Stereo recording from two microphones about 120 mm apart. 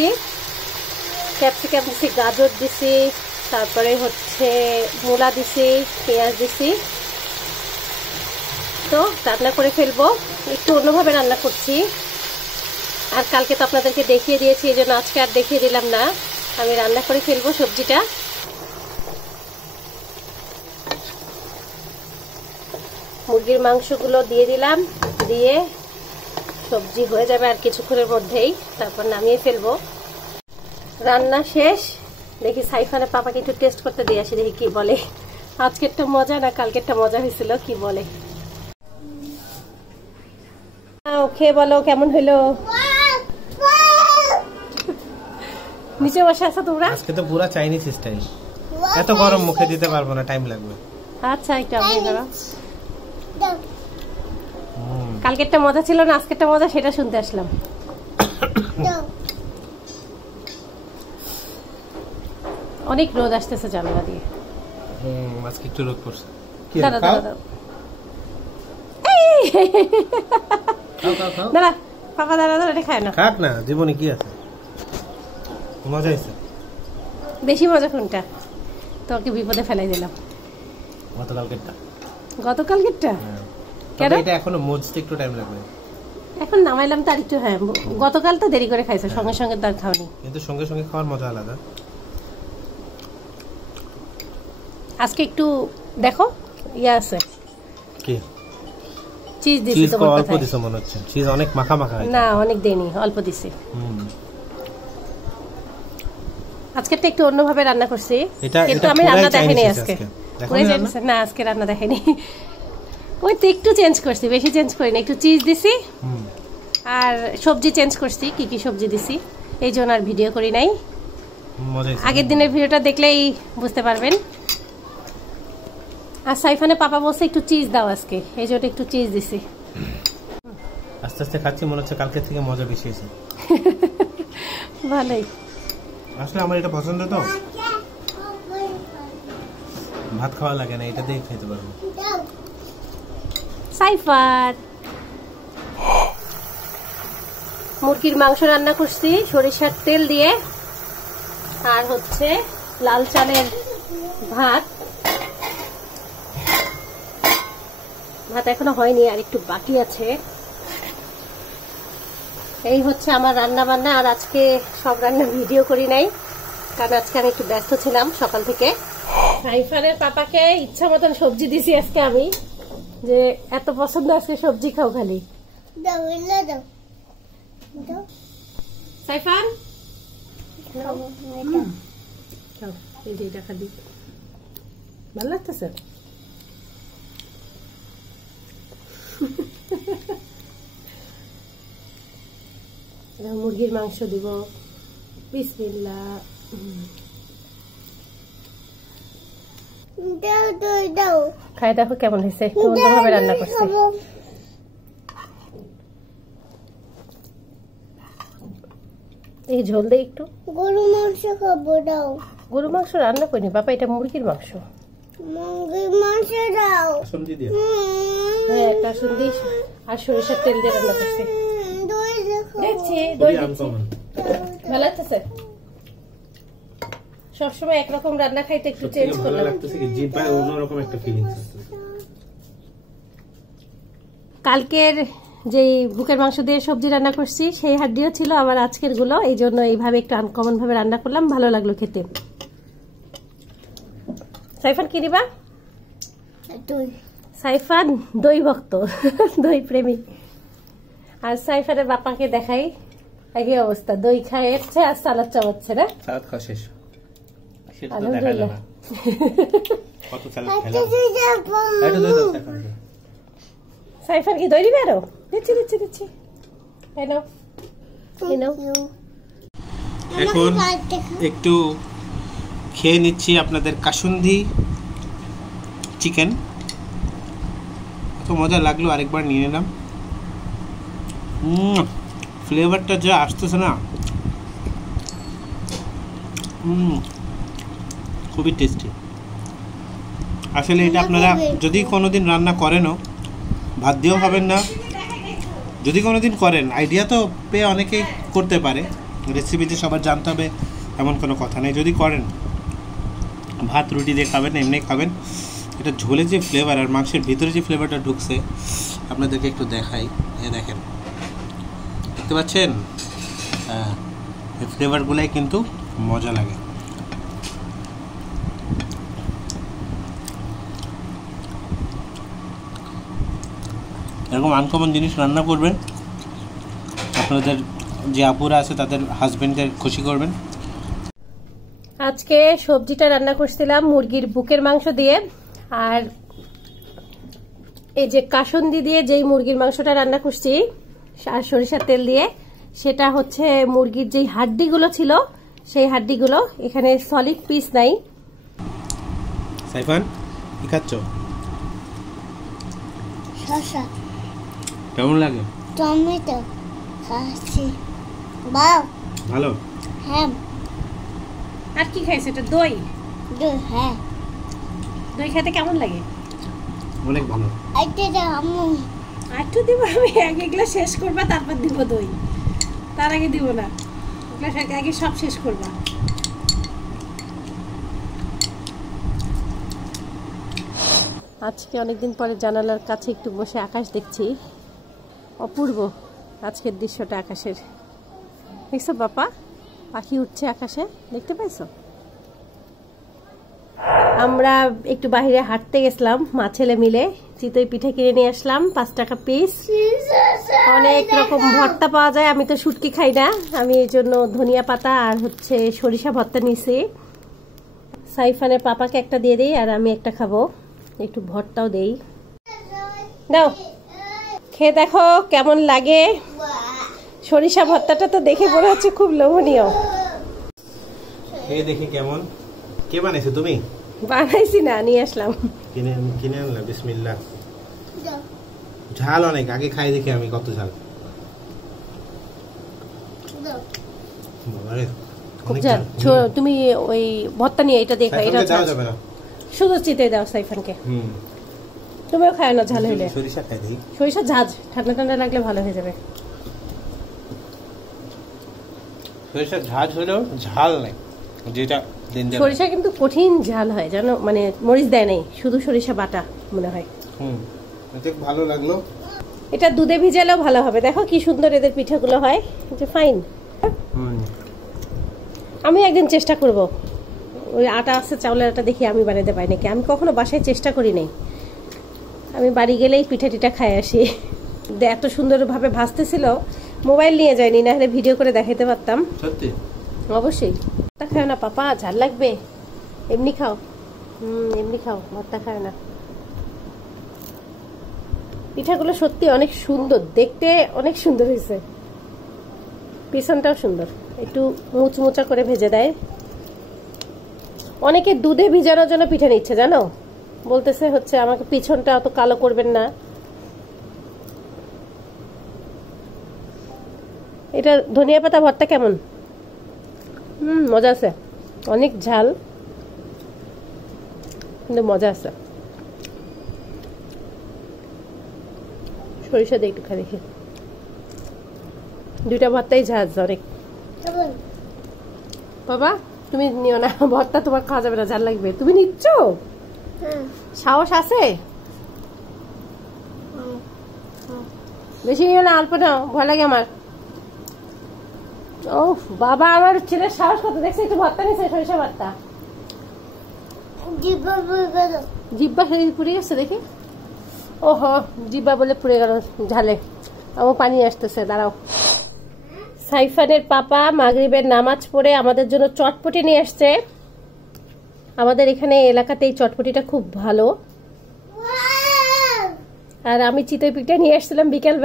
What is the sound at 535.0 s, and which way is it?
A woman's voice, 25° left (ahead or behind).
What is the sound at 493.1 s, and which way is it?
A woman's voice, 20° left (ahead or behind).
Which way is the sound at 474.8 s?
10° left (ahead or behind).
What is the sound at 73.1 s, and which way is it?
Speech, 15° right (ahead or behind).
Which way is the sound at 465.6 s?
15° left (ahead or behind).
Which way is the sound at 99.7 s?
15° right (ahead or behind).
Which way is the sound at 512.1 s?
20° left (ahead or behind).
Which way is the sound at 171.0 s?
90° right.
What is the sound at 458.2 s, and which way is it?
A man's voice, 35° left (ahead or behind).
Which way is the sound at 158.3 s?
20° left (ahead or behind).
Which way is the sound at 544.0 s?
20° right (ahead or behind).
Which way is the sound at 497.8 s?
20° left (ahead or behind).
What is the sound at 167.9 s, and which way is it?
Speech, 20° left (ahead or behind).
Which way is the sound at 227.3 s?
70° right (ahead or behind).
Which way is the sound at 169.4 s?
90° right.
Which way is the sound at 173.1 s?
25° right (ahead or behind).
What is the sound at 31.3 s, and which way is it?
Speech, 15° left (ahead or behind).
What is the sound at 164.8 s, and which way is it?
Speech, 20° left (ahead or behind).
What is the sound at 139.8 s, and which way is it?
Speech, 20° right (ahead or behind).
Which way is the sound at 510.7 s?
5° left (ahead or behind).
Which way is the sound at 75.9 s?
20° right (ahead or behind).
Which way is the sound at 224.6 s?
55° right (ahead or behind).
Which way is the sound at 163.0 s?
30° left (ahead or behind).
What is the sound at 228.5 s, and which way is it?
A woman's voice, 90° right.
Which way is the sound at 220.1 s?
70° right (ahead or behind).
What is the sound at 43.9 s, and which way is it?
Child singing, 40° right (ahead or behind).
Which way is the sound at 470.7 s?
15° left (ahead or behind).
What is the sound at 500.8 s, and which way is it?
A woman's voice, 15° left (ahead or behind).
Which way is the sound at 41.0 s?
5° left (ahead or behind).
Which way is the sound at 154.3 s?
25° left (ahead or behind).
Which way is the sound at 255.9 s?
Centre (ahead or behind).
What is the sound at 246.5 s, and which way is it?
A child's voice, 55° right (ahead or behind).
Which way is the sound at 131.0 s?
20° right (ahead or behind).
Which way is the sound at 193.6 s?
20° right (ahead or behind).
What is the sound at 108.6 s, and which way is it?
Speech, 5° right (ahead or behind).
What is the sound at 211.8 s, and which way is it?
Speech, 50° right (ahead or behind).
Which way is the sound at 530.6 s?
20° left (ahead or behind).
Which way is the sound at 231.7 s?
75° right (ahead or behind).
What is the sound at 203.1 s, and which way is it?
A child's voice, 15° right (ahead or behind).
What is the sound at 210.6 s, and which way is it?
Child singing, 60° right (ahead or behind).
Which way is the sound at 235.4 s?
30° left (ahead or behind).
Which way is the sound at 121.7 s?
15° right (ahead or behind).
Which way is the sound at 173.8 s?
35° right (ahead or behind).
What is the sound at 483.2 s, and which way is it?
A woman's voice, 20° left (ahead or behind).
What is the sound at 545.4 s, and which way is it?
A woman's voice, 30° left (ahead or behind).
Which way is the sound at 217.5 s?
55° right (ahead or behind).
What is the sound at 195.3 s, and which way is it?
A child's voice, 20° right (ahead or behind).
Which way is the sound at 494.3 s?
15° left (ahead or behind).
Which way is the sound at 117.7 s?
10° left (ahead or behind).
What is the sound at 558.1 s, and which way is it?
A woman's voice, 15° left (ahead or behind).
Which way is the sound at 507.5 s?
5° left (ahead or behind).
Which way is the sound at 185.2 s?
25° right (ahead or behind).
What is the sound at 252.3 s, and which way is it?
A woman's voice, 15° right (ahead or behind).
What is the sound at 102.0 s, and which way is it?
A woman's voice, 15° left (ahead or behind).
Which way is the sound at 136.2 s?
20° right (ahead or behind).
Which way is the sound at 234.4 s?
20° left (ahead or behind).